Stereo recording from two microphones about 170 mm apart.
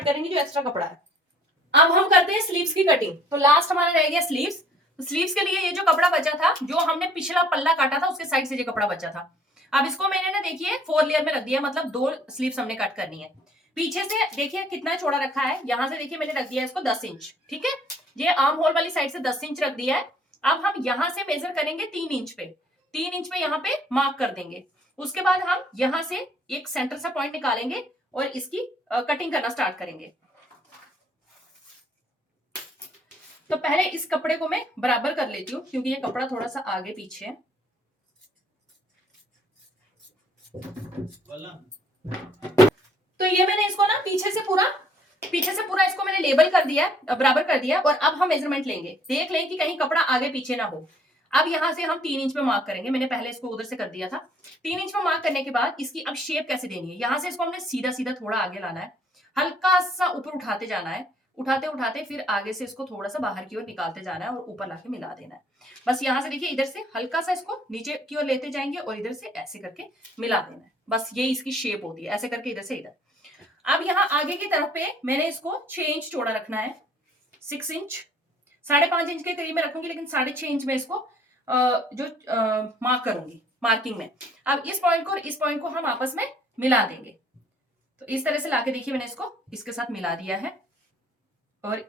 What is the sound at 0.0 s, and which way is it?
A woman's voice, 35° right (ahead or behind).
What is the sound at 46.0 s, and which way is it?
A woman's voice, centre (ahead or behind).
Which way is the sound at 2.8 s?
15° right (ahead or behind).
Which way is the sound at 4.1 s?
Centre (ahead or behind).